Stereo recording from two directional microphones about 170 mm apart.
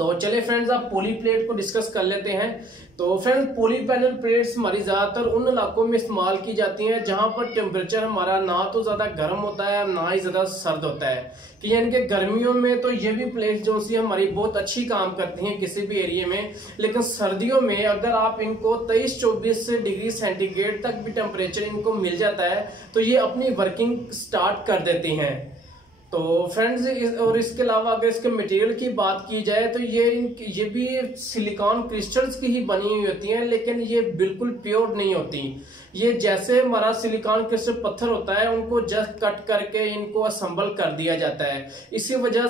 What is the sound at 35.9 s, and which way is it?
Speech, 25° right (ahead or behind).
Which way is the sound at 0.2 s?
20° right (ahead or behind).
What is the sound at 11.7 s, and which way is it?
A man's voice, 25° right (ahead or behind).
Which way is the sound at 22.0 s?
20° right (ahead or behind).